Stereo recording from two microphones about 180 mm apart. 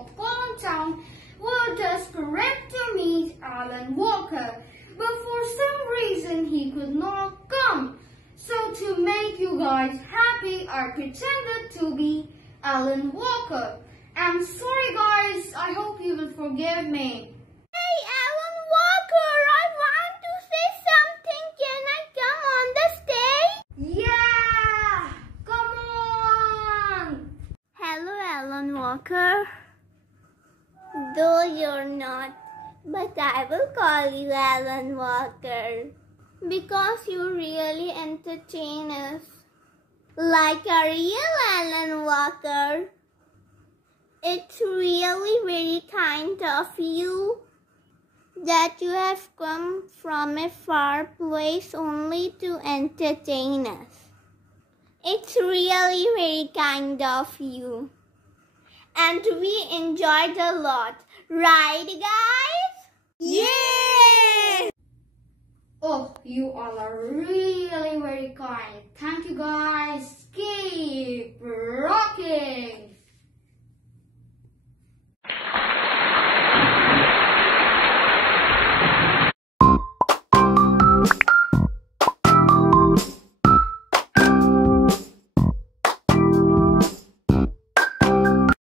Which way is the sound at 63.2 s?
50° left (ahead or behind).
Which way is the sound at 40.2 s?
25° left (ahead or behind).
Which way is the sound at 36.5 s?
25° left (ahead or behind).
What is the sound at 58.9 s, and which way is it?
A child's voice, 5° right (ahead or behind).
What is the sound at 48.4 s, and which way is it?
Child singing, 5° left (ahead or behind).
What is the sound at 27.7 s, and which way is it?
Child singing, 10° left (ahead or behind).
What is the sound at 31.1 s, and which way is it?
Music, 10° right (ahead or behind).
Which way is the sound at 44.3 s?
15° left (ahead or behind).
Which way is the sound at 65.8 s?
Centre (ahead or behind).